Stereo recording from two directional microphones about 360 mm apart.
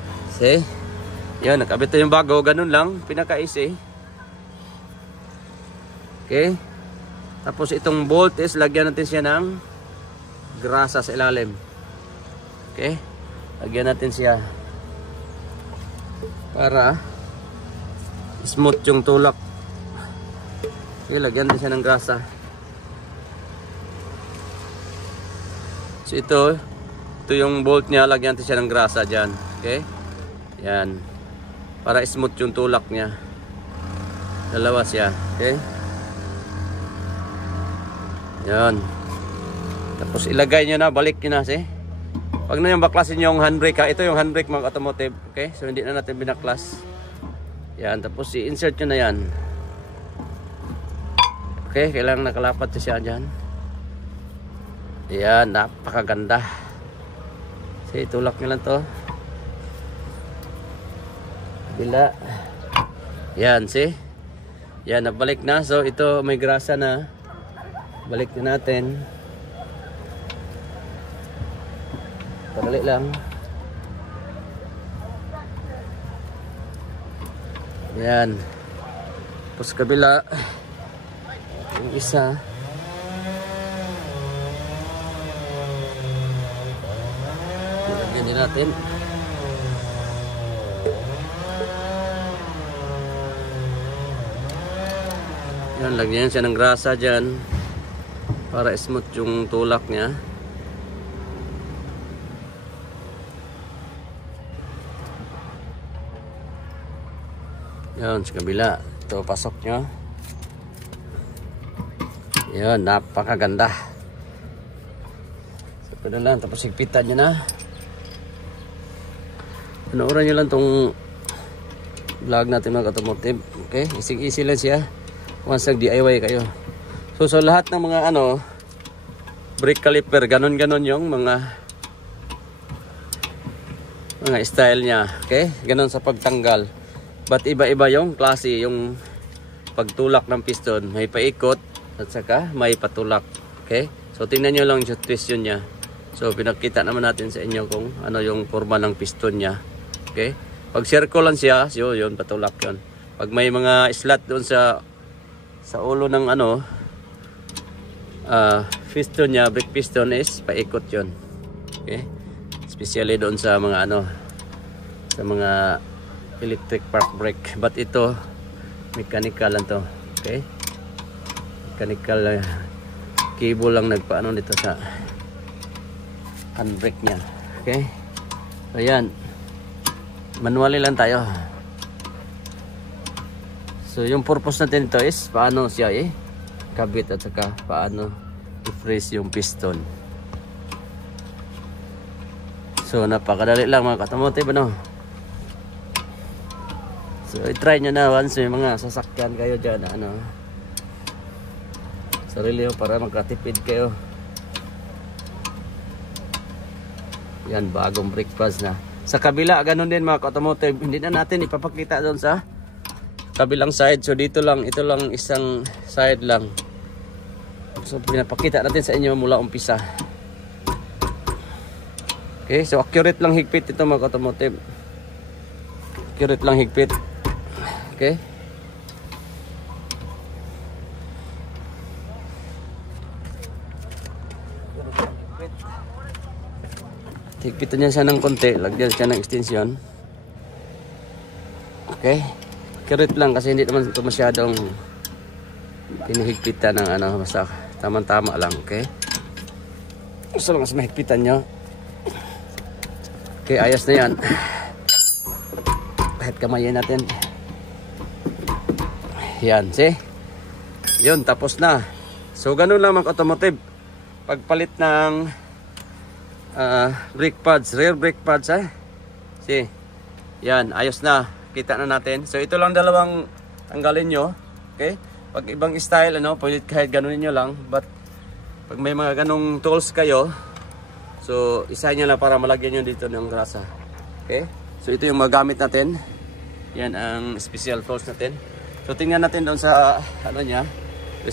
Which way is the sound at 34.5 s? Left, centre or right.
Centre.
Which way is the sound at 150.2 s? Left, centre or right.
Centre.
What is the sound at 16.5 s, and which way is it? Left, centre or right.
Speech, centre.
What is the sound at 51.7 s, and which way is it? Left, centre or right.
Speech, centre.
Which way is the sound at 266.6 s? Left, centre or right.
Centre.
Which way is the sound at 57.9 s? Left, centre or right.
Centre.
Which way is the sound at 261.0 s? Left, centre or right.
Centre.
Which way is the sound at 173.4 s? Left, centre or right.
Centre.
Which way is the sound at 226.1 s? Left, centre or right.
Centre.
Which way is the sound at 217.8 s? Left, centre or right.
Centre.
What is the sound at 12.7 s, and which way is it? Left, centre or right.
Speech, centre.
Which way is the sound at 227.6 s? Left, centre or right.
Centre.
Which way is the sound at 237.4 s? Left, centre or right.
Centre.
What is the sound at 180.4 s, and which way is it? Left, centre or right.
Speech, centre.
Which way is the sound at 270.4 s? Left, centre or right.
Centre.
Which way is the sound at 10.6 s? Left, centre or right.
Centre.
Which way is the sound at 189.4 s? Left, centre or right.
Centre.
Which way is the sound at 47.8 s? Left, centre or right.
Centre.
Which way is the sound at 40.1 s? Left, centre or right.
Centre.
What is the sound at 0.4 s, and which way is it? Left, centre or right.
Speech, centre.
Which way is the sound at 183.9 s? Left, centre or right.
Centre.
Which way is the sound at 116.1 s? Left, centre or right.
Centre.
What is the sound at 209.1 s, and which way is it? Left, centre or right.
A man's voice, centre.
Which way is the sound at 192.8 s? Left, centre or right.
Centre.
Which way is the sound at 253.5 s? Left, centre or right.
Centre.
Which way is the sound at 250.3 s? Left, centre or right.
Centre.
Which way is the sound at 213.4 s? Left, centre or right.
Centre.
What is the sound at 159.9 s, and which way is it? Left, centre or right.
Speech, centre.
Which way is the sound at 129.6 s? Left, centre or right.
Centre.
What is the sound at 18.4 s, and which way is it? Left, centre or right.
Speech, centre.